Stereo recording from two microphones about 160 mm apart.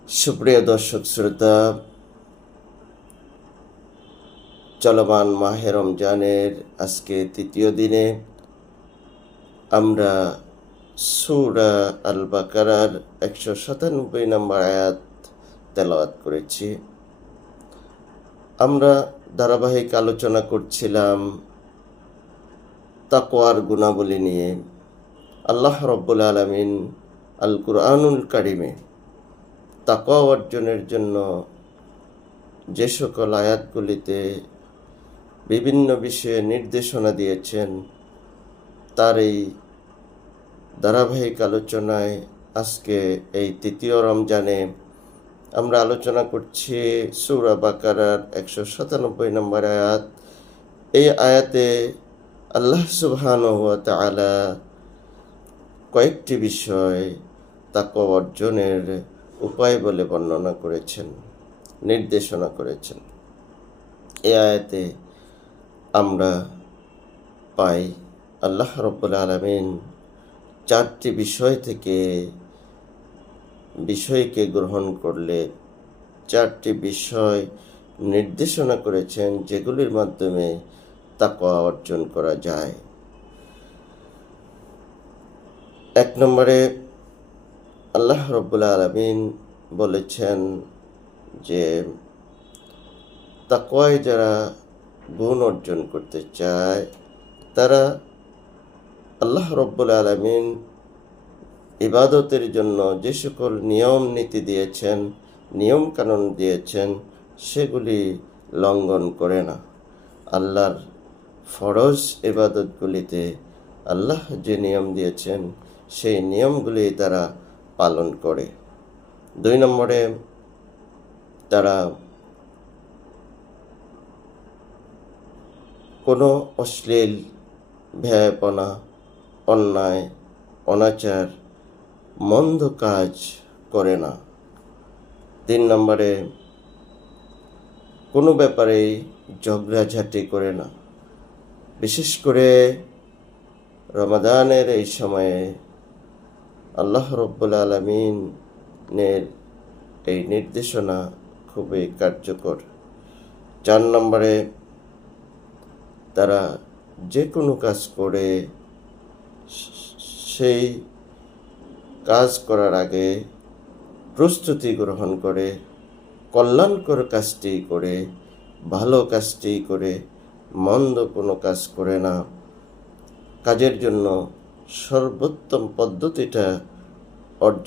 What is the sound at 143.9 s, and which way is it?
Speech, 15° right (ahead or behind).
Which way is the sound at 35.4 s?
20° right (ahead or behind).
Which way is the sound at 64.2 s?
15° right (ahead or behind).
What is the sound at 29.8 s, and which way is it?
Speech, 20° right (ahead or behind).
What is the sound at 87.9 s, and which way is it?
Speech, 15° right (ahead or behind).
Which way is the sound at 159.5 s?
15° right (ahead or behind).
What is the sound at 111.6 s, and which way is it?
Speech, 15° right (ahead or behind).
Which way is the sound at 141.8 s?
20° right (ahead or behind).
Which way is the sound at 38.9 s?
15° right (ahead or behind).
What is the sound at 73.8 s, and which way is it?
Speech, 15° right (ahead or behind).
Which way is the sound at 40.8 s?
15° right (ahead or behind).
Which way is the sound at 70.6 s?
15° right (ahead or behind).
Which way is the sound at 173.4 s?
15° right (ahead or behind).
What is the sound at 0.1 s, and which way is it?
Speech, 20° right (ahead or behind).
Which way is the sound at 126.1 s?
20° right (ahead or behind).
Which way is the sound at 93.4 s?
15° right (ahead or behind).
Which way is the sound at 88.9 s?
15° right (ahead or behind).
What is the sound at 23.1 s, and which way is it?
Speech, 20° right (ahead or behind).